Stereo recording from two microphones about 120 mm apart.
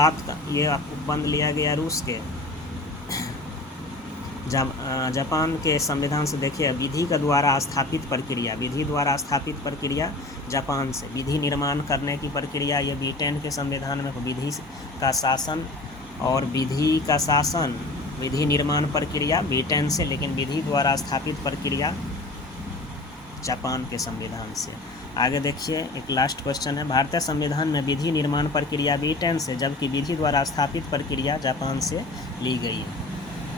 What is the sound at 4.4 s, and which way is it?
Speech, 25° left (ahead or behind).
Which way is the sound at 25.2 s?
35° left (ahead or behind).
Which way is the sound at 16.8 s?
30° left (ahead or behind).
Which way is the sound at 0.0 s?
25° left (ahead or behind).